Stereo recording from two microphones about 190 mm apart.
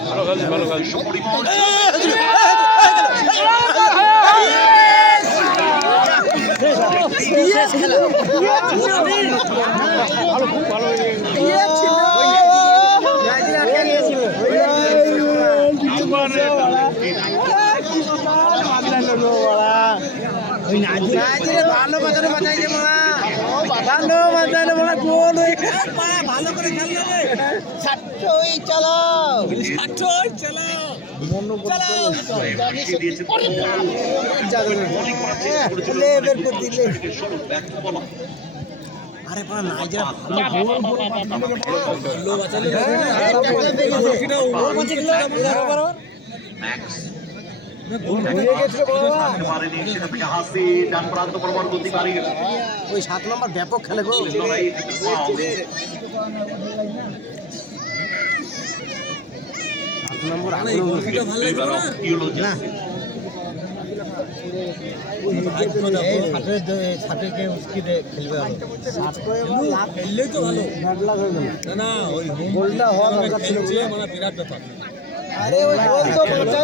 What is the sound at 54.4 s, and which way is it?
Speech, 55° right (ahead or behind).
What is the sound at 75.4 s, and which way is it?
Speech, 35° left (ahead or behind).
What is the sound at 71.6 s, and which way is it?
A man's voice, 70° left (ahead or behind).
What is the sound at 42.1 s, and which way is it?
A man's voice, 70° left (ahead or behind).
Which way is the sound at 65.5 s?
65° left (ahead or behind).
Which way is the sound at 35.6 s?
55° left (ahead or behind).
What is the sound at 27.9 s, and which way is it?
Speech, 35° left (ahead or behind).